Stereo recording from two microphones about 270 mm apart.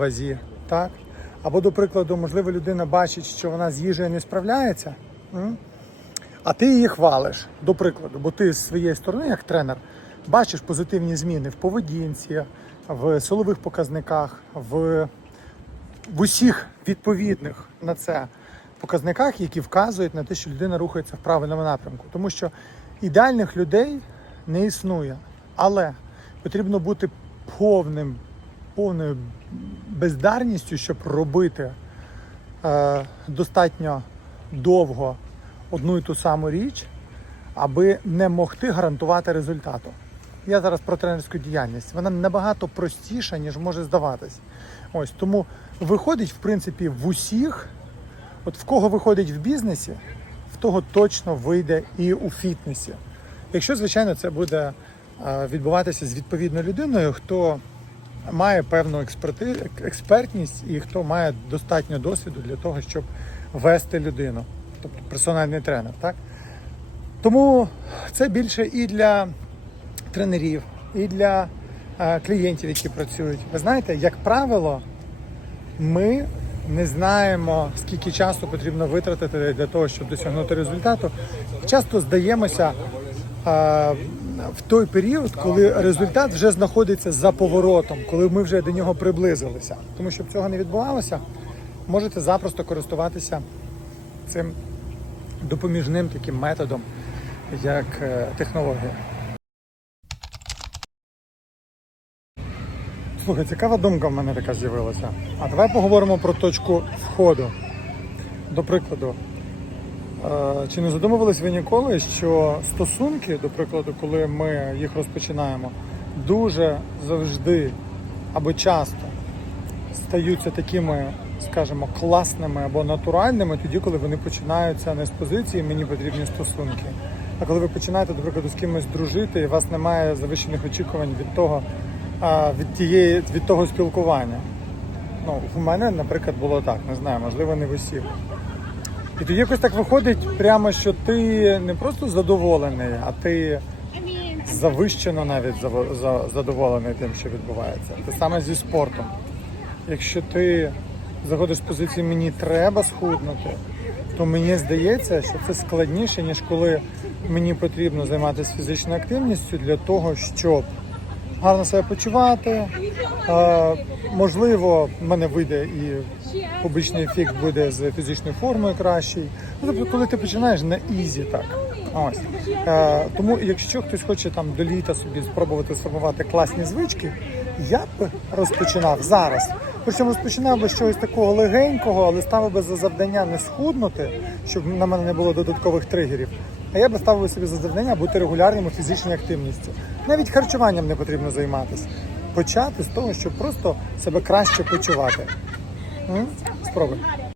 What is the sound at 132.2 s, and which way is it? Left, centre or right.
Speech, centre.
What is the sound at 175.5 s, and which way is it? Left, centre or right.
Speech, centre.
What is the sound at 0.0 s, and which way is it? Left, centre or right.
Speech, centre.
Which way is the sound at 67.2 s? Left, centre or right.
Centre.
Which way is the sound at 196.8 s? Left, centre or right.
Centre.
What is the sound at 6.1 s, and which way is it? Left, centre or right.
Speech, centre.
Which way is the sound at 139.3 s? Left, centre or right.
Centre.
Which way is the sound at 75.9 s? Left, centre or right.
Centre.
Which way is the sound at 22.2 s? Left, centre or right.
Centre.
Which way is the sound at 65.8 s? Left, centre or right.
Centre.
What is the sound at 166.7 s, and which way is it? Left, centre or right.
Speech, centre.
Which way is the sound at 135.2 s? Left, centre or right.
Centre.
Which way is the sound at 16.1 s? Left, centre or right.
Centre.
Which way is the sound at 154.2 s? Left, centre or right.
Centre.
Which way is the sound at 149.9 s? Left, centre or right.
Centre.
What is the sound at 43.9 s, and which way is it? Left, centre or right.
Speech, centre.